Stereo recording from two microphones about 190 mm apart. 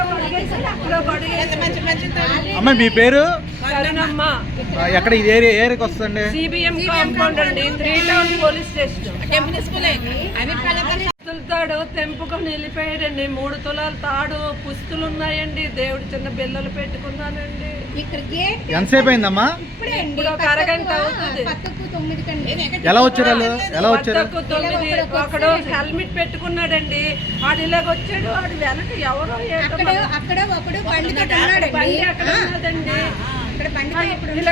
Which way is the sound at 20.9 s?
50° left (ahead or behind).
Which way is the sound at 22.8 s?
10° right (ahead or behind).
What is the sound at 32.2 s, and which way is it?
A woman's voice, 65° left (ahead or behind).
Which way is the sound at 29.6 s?
65° left (ahead or behind).